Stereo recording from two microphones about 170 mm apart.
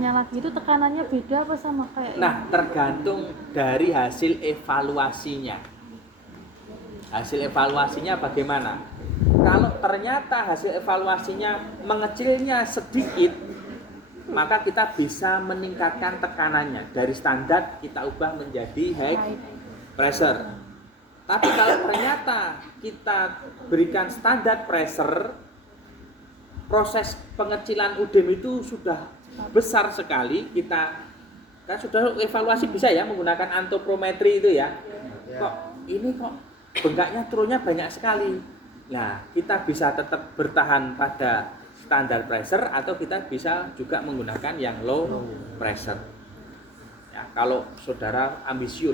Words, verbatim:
lagi itu tekanannya beda apa sama kayak nah ini? Tergantung dari hasil evaluasinya. Hasil evaluasinya bagaimana? Kalau ternyata hasil evaluasinya mengecilnya sedikit, maka kita bisa meningkatkan tekanannya dari standar kita ubah menjadi high pressure. Tapi kalau ternyata kita berikan standar pressure, proses pengecilan udem itu sudah besar sekali. Kita kan sudah evaluasi bisa ya menggunakan antropometri itu ya. Kok ini kok bengkaknya turunnya banyak sekali. Nah, kita bisa tetap bertahan pada standar pressure atau kita bisa juga menggunakan yang low pressure. Ya, kalau saudara ambisius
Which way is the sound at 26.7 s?
35° left (ahead or behind).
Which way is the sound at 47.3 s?
30° left (ahead or behind).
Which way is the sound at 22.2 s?
35° left (ahead or behind).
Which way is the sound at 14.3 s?
25° left (ahead or behind).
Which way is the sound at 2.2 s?
30° left (ahead or behind).